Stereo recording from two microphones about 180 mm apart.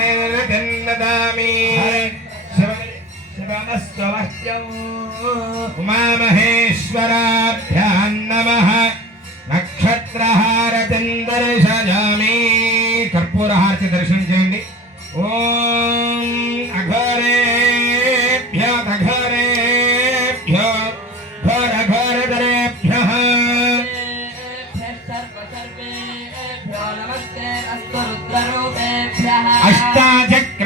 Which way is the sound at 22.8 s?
40° right (ahead or behind).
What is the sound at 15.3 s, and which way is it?
Music, 40° right (ahead or behind).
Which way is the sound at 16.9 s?
40° right (ahead or behind).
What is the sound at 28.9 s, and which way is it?
Music, 40° right (ahead or behind).